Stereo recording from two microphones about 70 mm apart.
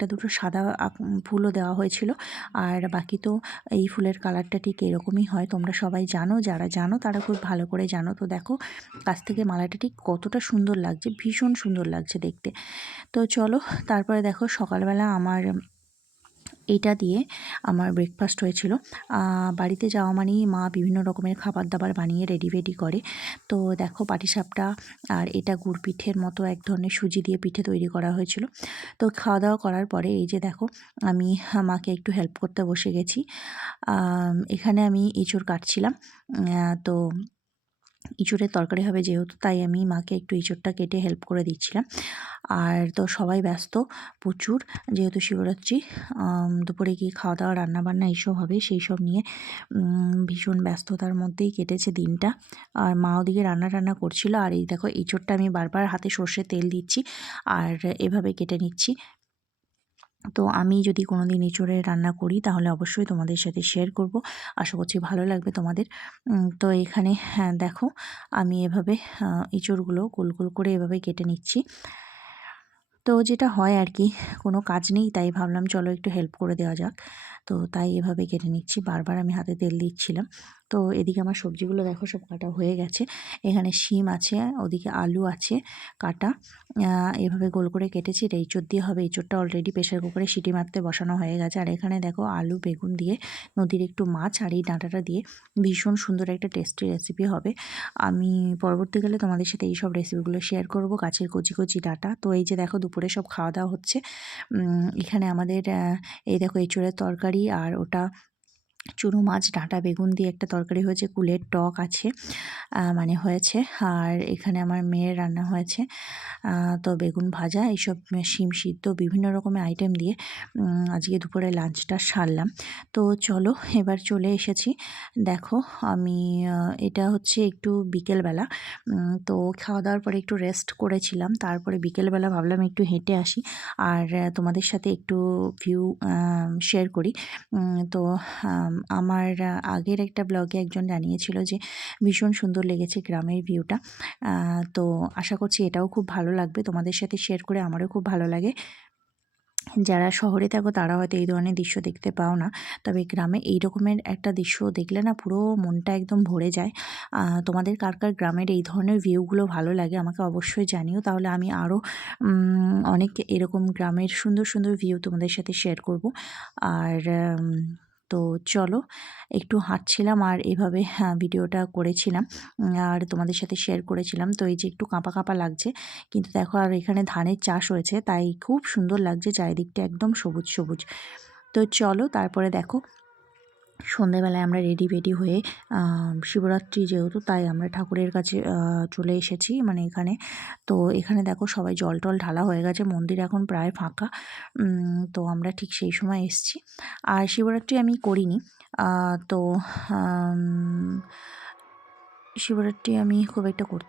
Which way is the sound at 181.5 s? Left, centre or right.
Centre.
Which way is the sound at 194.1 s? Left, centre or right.
Centre.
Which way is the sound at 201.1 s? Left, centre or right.
Centre.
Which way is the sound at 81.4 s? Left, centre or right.
Right.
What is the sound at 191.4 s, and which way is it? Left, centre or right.
Speech, centre.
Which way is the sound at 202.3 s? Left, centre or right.
Centre.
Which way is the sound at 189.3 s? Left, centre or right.
Right.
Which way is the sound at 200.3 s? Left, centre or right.
Centre.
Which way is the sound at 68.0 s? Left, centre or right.
Centre.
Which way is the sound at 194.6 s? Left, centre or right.
Centre.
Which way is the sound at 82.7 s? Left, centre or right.
Right.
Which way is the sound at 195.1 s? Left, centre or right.
Centre.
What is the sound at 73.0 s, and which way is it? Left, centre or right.
Speech, right.